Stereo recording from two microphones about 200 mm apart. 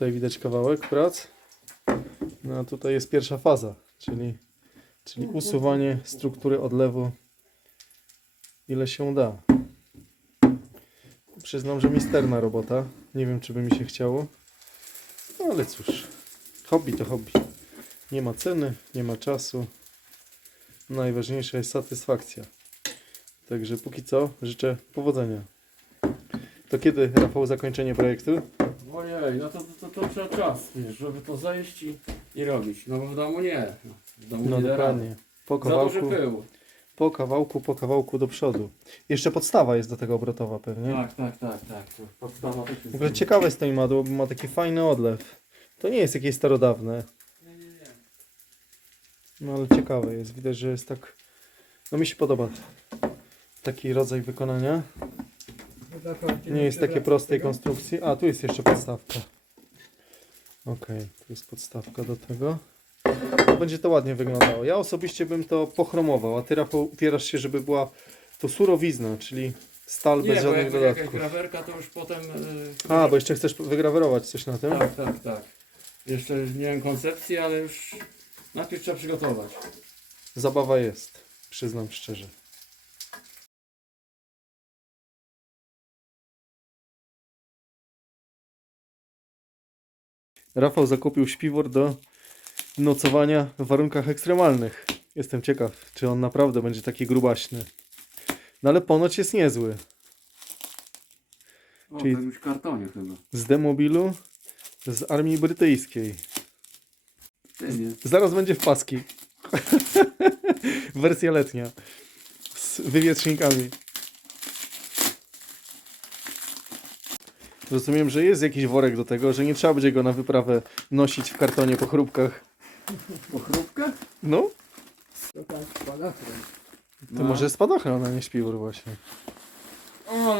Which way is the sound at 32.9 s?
50° right (ahead or behind).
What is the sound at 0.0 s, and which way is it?
Speech, centre (ahead or behind).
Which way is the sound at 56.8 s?
Centre (ahead or behind).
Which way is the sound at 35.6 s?
65° right (ahead or behind).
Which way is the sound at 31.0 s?
35° right (ahead or behind).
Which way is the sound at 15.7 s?
Centre (ahead or behind).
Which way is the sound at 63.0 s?
5° left (ahead or behind).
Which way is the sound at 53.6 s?
Centre (ahead or behind).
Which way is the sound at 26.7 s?
Centre (ahead or behind).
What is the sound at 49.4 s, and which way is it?
Speech, 5° left (ahead or behind).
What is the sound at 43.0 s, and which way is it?
Speech, centre (ahead or behind).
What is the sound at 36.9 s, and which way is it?
Speech, centre (ahead or behind).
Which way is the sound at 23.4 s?
Centre (ahead or behind).